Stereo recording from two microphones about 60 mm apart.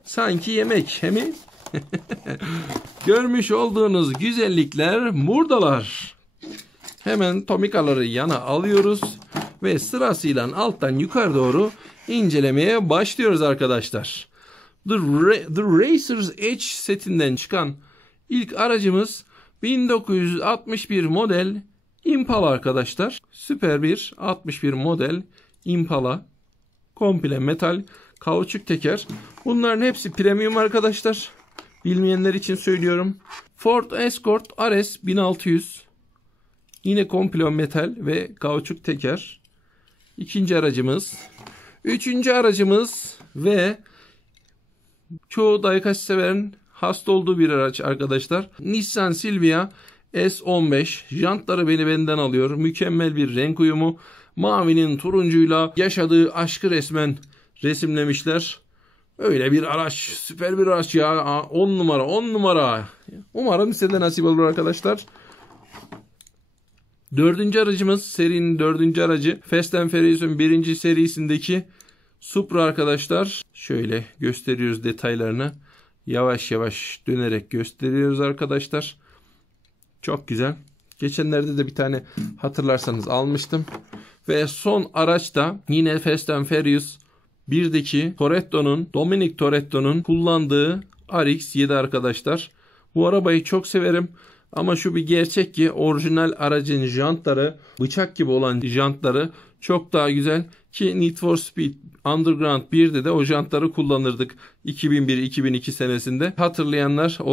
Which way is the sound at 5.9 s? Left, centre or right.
Left.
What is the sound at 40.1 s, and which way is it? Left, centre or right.
Speech, left.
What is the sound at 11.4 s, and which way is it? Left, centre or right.
Speech, centre.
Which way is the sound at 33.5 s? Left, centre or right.
Left.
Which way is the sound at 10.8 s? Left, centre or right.
Right.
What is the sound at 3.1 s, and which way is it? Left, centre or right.
Speech, right.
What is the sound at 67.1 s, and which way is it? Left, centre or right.
Speech, left.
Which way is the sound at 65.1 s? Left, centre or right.
Left.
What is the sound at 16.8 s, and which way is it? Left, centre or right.
Speech, centre.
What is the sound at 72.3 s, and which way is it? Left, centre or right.
Speech, left.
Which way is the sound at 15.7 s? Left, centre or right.
Right.